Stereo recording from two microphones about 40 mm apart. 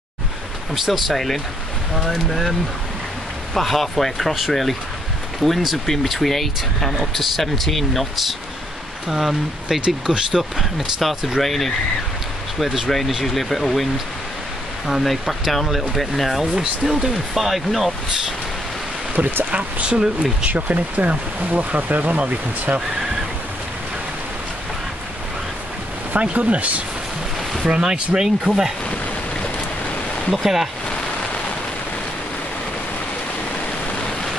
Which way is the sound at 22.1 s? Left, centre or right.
Right.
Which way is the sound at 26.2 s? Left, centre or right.
Right.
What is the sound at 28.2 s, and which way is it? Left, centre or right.
Speech, centre.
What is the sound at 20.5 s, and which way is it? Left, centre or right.
Speech, right.